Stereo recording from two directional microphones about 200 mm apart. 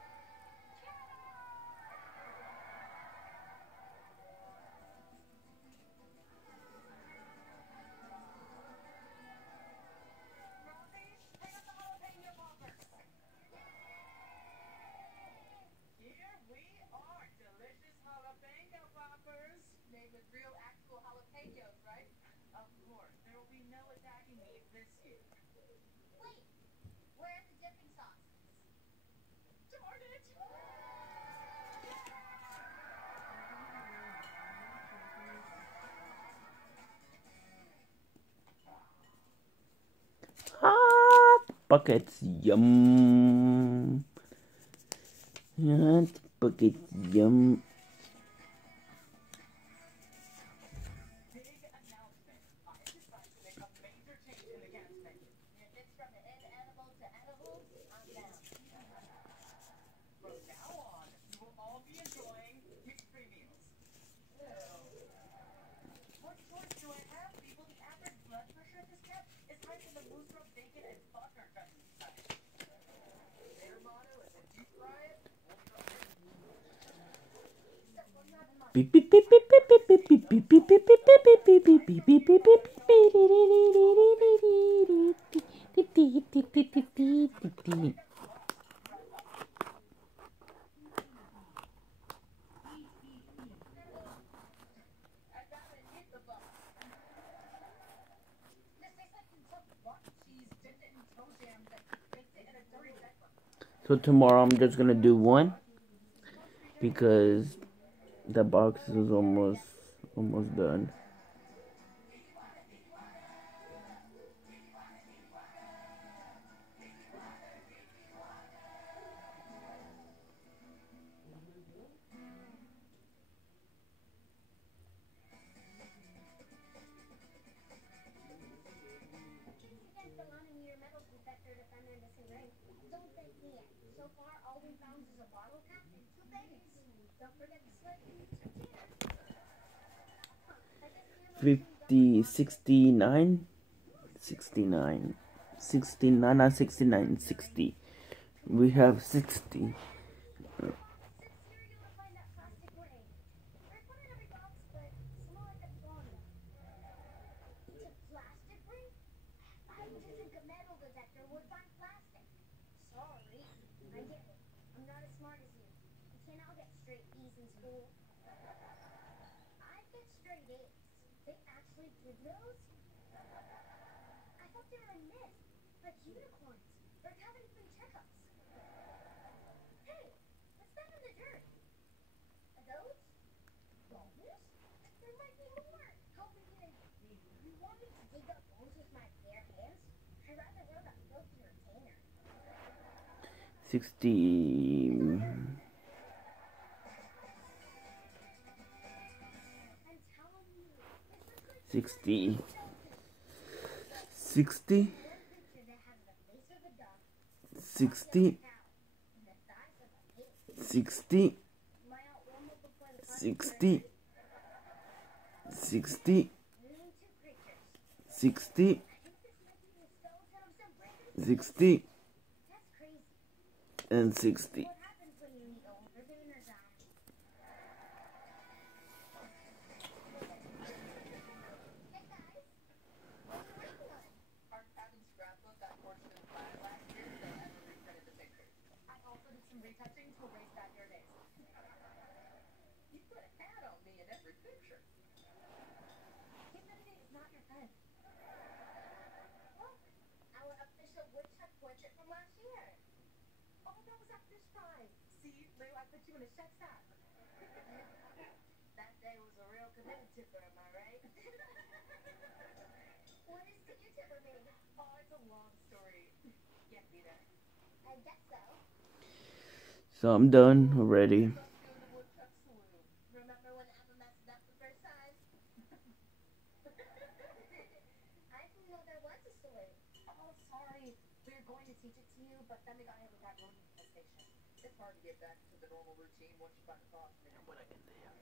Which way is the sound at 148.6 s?
15° right (ahead or behind).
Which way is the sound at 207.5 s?
15° right (ahead or behind).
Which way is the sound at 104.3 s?
15° left (ahead or behind).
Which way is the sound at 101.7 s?
5° right (ahead or behind).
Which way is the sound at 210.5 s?
10° right (ahead or behind).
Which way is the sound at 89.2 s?
Centre (ahead or behind).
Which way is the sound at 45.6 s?
20° left (ahead or behind).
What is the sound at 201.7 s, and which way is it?
Speech, 10° right (ahead or behind).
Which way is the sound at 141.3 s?
20° left (ahead or behind).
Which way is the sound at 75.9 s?
50° right (ahead or behind).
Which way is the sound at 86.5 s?
10° left (ahead or behind).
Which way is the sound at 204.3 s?
15° right (ahead or behind).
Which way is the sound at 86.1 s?
15° right (ahead or behind).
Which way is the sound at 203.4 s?
15° right (ahead or behind).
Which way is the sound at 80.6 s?
20° left (ahead or behind).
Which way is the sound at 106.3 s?
5° left (ahead or behind).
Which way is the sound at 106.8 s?
Centre (ahead or behind).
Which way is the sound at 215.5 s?
15° right (ahead or behind).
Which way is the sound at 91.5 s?
10° right (ahead or behind).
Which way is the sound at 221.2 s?
10° right (ahead or behind).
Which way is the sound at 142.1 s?
20° left (ahead or behind).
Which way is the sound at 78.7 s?
20° left (ahead or behind).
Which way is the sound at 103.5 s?
10° left (ahead or behind).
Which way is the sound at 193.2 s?
10° right (ahead or behind).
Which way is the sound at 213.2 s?
15° right (ahead or behind).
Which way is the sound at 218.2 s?
10° right (ahead or behind).